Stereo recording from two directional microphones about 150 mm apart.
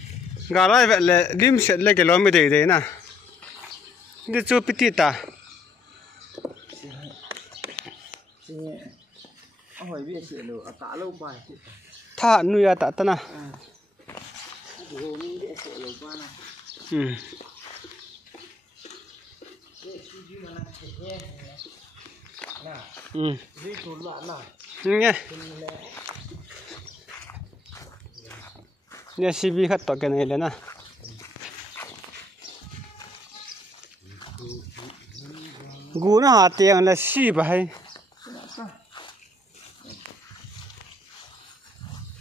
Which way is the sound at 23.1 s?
45° right (ahead or behind).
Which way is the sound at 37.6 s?
25° left (ahead or behind).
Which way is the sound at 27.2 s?
20° left (ahead or behind).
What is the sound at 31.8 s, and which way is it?
Dog, 15° left (ahead or behind).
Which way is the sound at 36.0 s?
25° right (ahead or behind).